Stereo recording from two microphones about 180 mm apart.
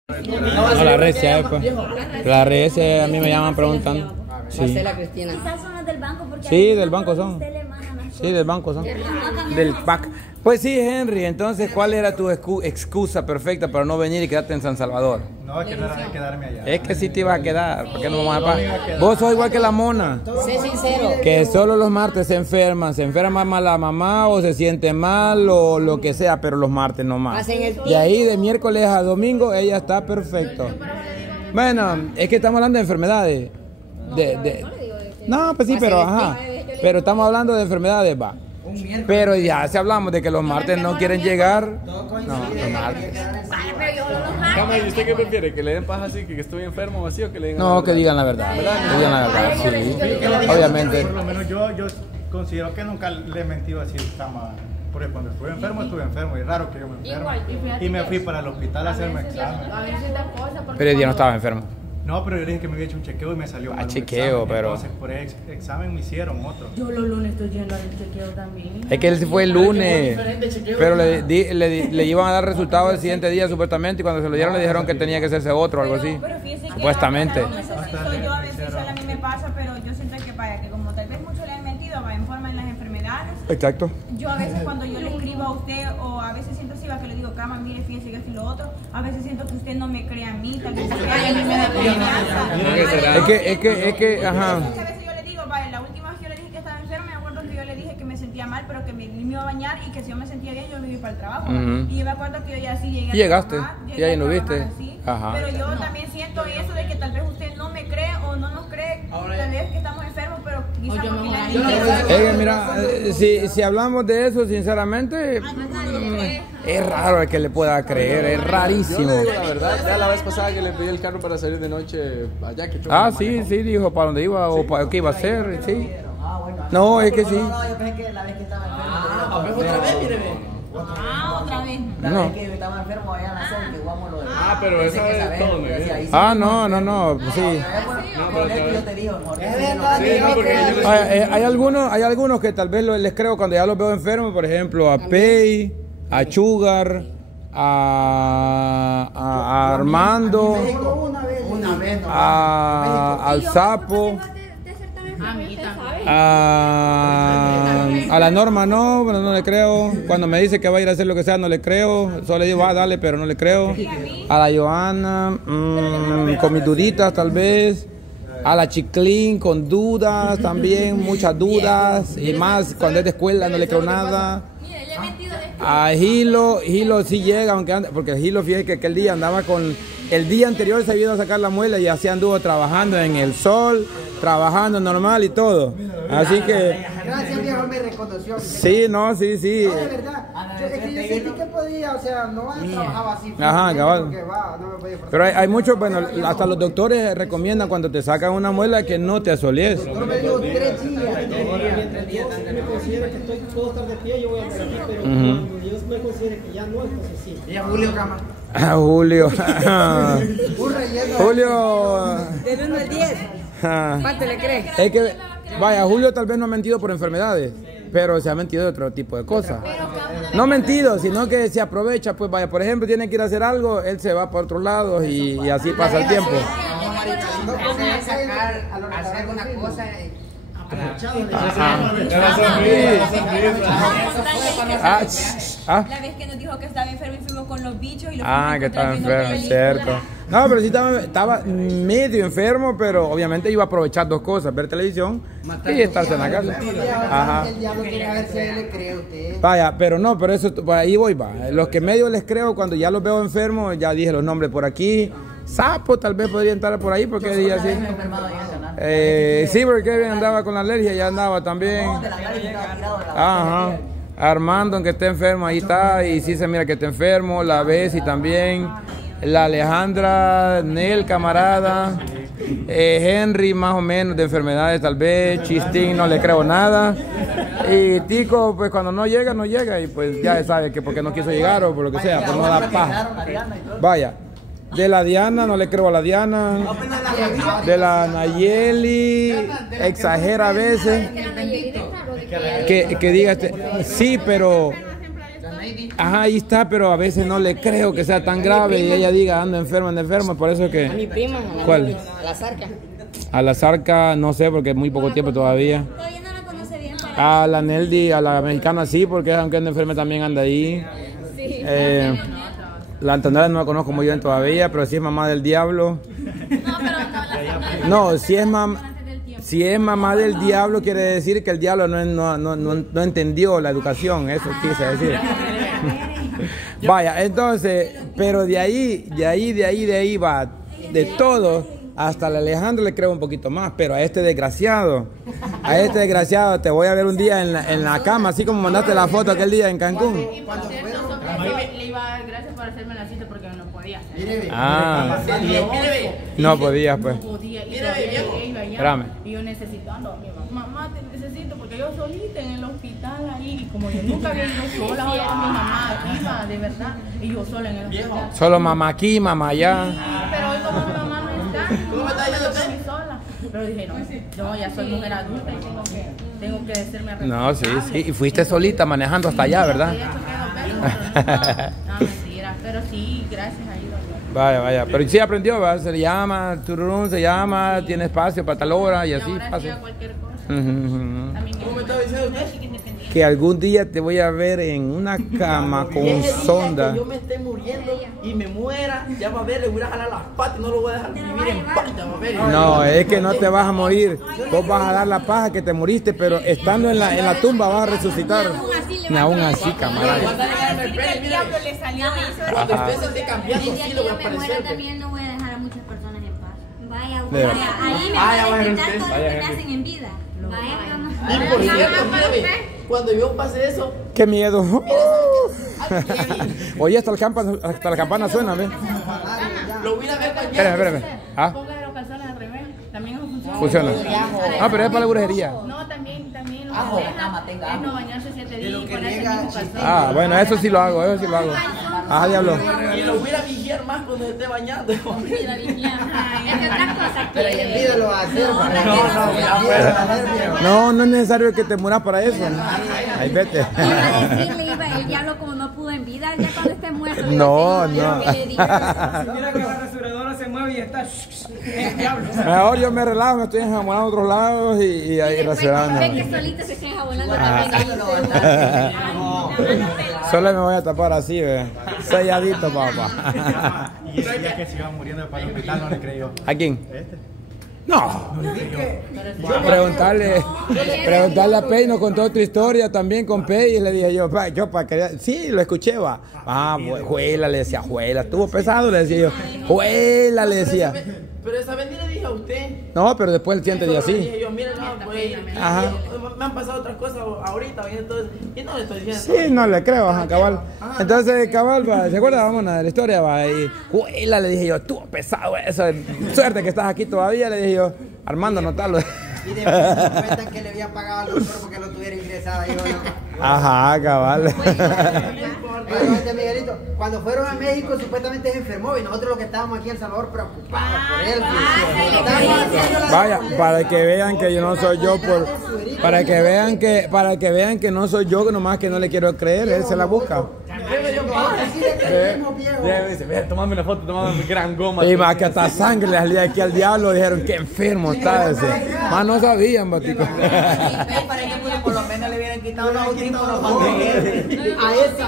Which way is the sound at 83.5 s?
15° right (ahead or behind).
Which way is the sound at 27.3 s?
45° right (ahead or behind).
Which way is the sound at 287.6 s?
10° right (ahead or behind).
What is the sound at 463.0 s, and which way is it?
A man's voice, 30° right (ahead or behind).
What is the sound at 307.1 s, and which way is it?
Speech, 25° right (ahead or behind).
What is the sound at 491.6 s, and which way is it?
Speech, 40° right (ahead or behind).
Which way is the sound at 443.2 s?
20° right (ahead or behind).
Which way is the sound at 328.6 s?
5° left (ahead or behind).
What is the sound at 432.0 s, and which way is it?
A man's voice, 20° right (ahead or behind).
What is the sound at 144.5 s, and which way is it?
A man's voice, 55° right (ahead or behind).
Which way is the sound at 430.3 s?
5° right (ahead or behind).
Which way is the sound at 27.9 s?
20° right (ahead or behind).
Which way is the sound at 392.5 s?
25° right (ahead or behind).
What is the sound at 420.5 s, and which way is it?
A man's voice, 5° right (ahead or behind).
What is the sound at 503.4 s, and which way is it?
Speech, 20° right (ahead or behind).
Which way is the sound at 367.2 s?
5° right (ahead or behind).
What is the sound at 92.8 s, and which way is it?
Speech, 55° left (ahead or behind).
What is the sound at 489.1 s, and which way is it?
Speech, 15° right (ahead or behind).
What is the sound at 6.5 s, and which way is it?
A man's voice, 25° right (ahead or behind).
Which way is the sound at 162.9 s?
40° right (ahead or behind).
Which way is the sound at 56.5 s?
Centre (ahead or behind).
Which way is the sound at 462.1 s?
15° right (ahead or behind).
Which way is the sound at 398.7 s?
40° right (ahead or behind).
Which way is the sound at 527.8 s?
5° right (ahead or behind).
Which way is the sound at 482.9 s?
20° right (ahead or behind).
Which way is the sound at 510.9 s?
40° left (ahead or behind).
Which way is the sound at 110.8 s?
30° left (ahead or behind).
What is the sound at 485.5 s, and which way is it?
A man's voice, 20° right (ahead or behind).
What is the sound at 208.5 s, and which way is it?
A man's voice, 10° right (ahead or behind).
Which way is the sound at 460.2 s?
10° right (ahead or behind).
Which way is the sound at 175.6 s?
30° right (ahead or behind).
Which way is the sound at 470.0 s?
50° right (ahead or behind).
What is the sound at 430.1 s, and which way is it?
A man's voice, 25° right (ahead or behind).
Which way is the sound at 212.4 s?
75° right (ahead or behind).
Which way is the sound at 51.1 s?
15° right (ahead or behind).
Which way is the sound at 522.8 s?
15° left (ahead or behind).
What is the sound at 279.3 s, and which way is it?
A man's voice, 15° left (ahead or behind).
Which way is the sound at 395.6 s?
25° right (ahead or behind).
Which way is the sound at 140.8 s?
10° right (ahead or behind).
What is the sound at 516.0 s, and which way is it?
Speech, 40° right (ahead or behind).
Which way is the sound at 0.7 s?
50° right (ahead or behind).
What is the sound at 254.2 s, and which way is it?
Speech, 15° right (ahead or behind).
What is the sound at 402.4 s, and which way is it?
Speech, 5° right (ahead or behind).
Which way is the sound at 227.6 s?
30° left (ahead or behind).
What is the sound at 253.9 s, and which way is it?
A man's voice, 40° right (ahead or behind).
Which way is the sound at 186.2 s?
25° right (ahead or behind).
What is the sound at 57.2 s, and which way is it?
A woman's voice, 20° right (ahead or behind).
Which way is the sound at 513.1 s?
15° right (ahead or behind).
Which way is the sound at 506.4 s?
5° right (ahead or behind).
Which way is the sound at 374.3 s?
5° right (ahead or behind).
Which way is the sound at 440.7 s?
20° right (ahead or behind).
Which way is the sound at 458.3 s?
40° right (ahead or behind).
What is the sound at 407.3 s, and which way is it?
Speech, 25° right (ahead or behind).